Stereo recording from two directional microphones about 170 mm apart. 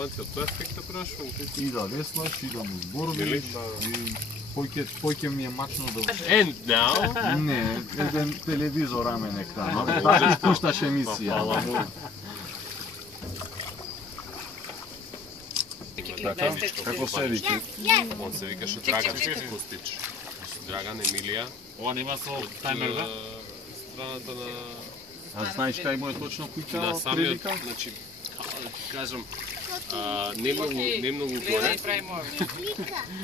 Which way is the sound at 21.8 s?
50° right (ahead or behind).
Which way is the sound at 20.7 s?
25° right (ahead or behind).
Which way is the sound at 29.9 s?
30° right (ahead or behind).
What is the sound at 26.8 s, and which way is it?
Speech, 30° right (ahead or behind).